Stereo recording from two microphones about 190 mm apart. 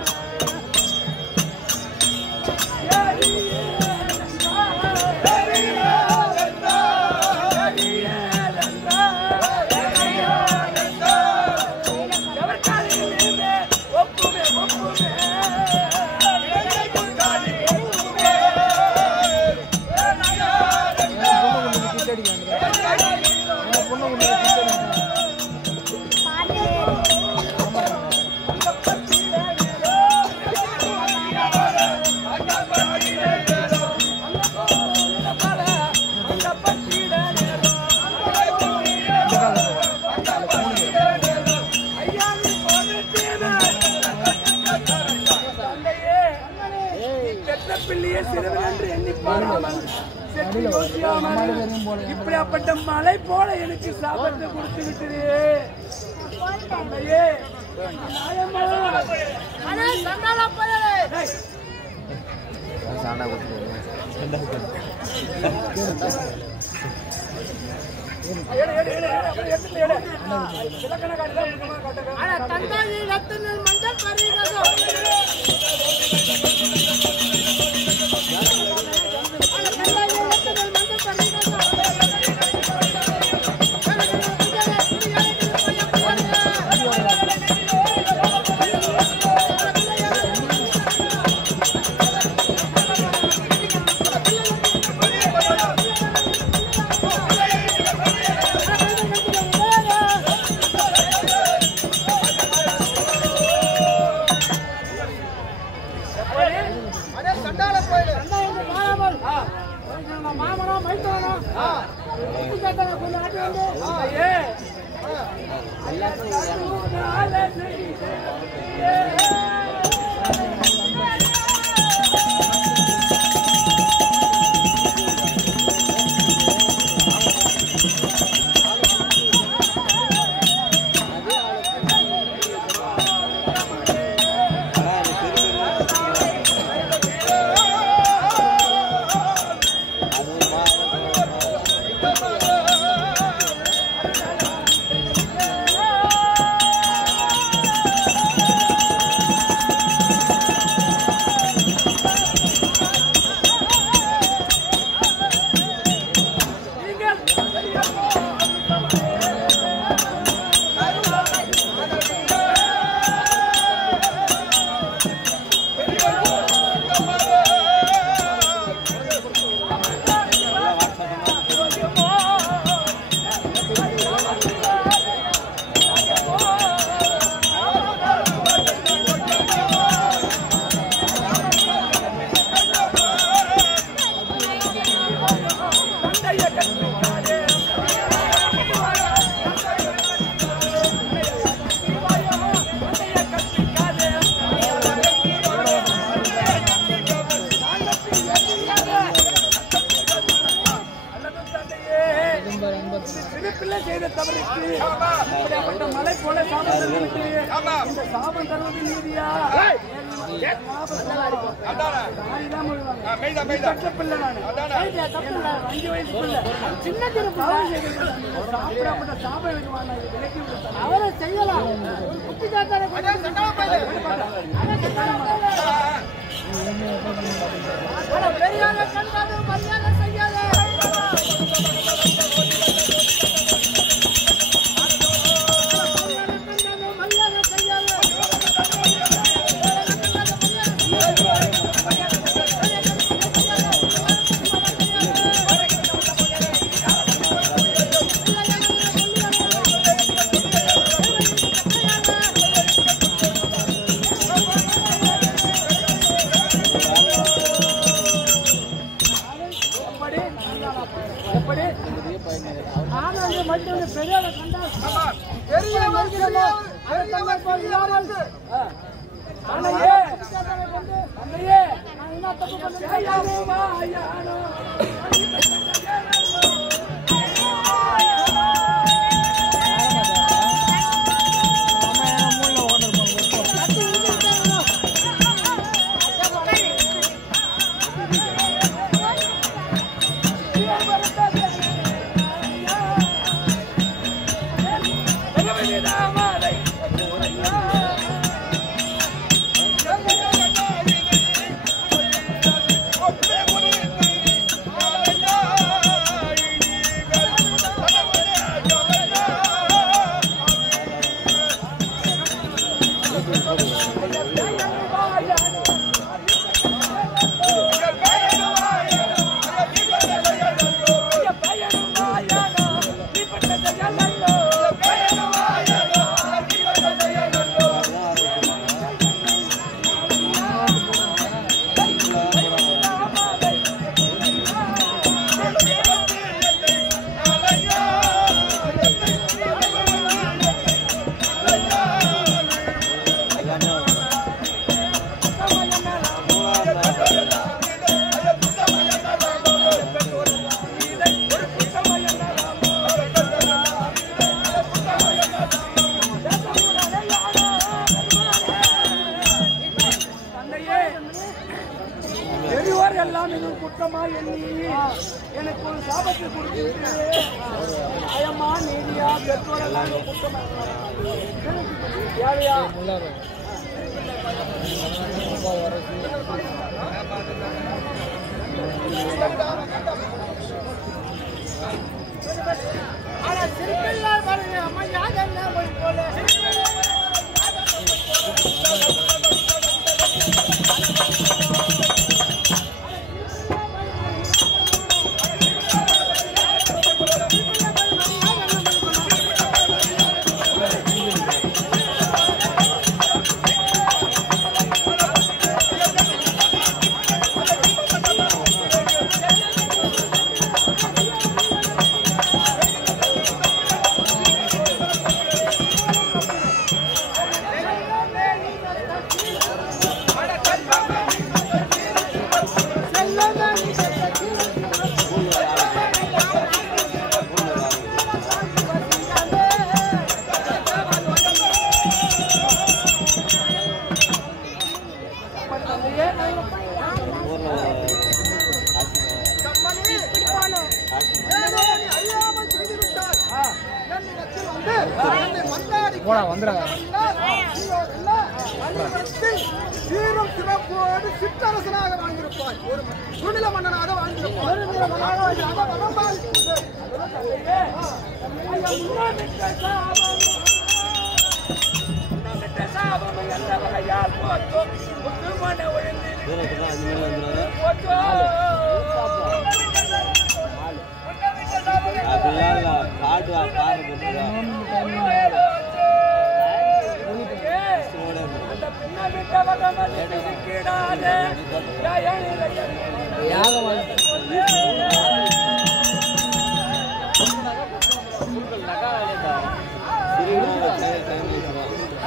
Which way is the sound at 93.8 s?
Centre (ahead or behind).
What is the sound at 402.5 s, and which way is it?
Music, centre (ahead or behind).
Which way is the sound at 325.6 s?
5° left (ahead or behind).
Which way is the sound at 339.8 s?
Centre (ahead or behind).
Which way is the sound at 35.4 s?
Centre (ahead or behind).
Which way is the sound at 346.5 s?
5° left (ahead or behind).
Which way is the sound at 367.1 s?
10° left (ahead or behind).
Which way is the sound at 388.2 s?
Centre (ahead or behind).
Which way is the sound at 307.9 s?
5° left (ahead or behind).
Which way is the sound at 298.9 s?
Centre (ahead or behind).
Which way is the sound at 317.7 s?
5° left (ahead or behind).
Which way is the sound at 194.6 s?
Centre (ahead or behind).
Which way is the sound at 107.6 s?
5° left (ahead or behind).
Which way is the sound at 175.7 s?
Centre (ahead or behind).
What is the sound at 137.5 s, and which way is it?
Music, 5° left (ahead or behind).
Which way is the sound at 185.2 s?
Centre (ahead or behind).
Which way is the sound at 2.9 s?
Centre (ahead or behind).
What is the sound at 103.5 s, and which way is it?
Bell, centre (ahead or behind).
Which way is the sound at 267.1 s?
5° left (ahead or behind).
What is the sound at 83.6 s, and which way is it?
Music, centre (ahead or behind).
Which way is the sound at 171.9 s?
Centre (ahead or behind).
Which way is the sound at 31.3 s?
5° left (ahead or behind).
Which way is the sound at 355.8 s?
Centre (ahead or behind).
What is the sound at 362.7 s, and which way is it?
Chatter, 15° right (ahead or behind).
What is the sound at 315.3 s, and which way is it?
Music, centre (ahead or behind).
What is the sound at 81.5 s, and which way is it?
Music, centre (ahead or behind).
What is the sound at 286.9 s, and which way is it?
Music, centre (ahead or behind).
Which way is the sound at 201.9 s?
5° left (ahead or behind).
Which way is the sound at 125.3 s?
Centre (ahead or behind).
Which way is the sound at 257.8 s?
Centre (ahead or behind).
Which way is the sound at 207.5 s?
5° left (ahead or behind).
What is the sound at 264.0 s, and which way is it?
Speech, 10° left (ahead or behind).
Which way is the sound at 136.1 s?
Centre (ahead or behind).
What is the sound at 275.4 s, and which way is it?
Music, centre (ahead or behind).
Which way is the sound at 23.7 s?
Centre (ahead or behind).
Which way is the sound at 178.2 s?
Centre (ahead or behind).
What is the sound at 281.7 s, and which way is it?
Music, centre (ahead or behind).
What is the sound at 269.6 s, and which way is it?
Speech, 15° right (ahead or behind).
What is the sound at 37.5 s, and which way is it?
Music, 5° left (ahead or behind).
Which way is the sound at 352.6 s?
Centre (ahead or behind).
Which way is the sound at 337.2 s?
5° left (ahead or behind).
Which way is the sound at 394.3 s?
5° left (ahead or behind).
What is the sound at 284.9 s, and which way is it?
Music, 5° left (ahead or behind).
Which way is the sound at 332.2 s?
Centre (ahead or behind).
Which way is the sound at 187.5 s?
Centre (ahead or behind).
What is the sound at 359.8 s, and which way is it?
Clink, centre (ahead or behind).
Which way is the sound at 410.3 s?
Centre (ahead or behind).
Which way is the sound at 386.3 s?
5° left (ahead or behind).